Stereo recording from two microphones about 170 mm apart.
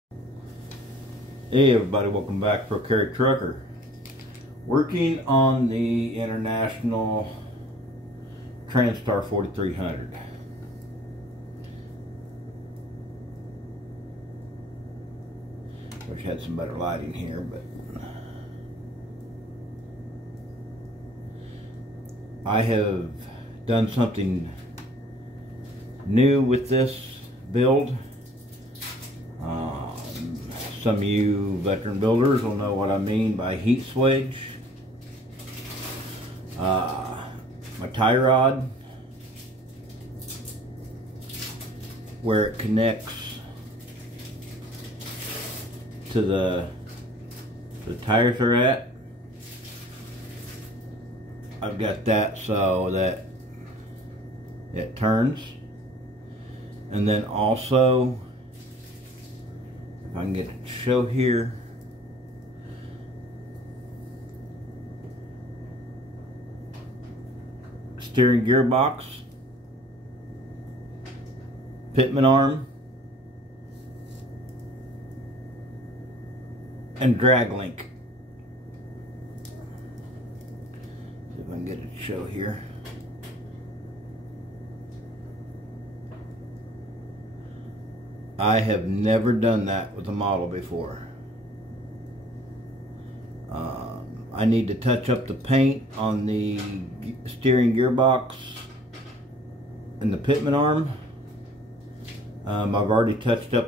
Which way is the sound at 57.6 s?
35° right (ahead or behind).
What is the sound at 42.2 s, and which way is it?
Speech, 35° right (ahead or behind).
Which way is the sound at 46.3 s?
25° right (ahead or behind).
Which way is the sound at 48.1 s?
25° right (ahead or behind).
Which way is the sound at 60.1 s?
30° right (ahead or behind).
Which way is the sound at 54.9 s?
25° right (ahead or behind).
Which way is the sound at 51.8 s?
40° right (ahead or behind).